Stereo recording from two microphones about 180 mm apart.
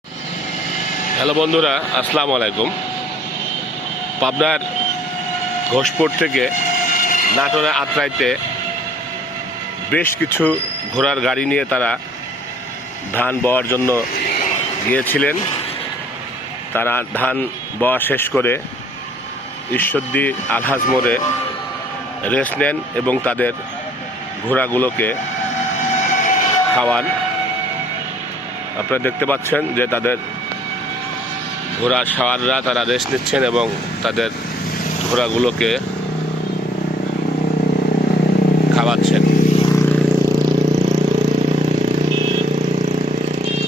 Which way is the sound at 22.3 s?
10° left (ahead or behind).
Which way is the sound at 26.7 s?
5° left (ahead or behind).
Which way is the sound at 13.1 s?
10° left (ahead or behind).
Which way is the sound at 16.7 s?
10° left (ahead or behind).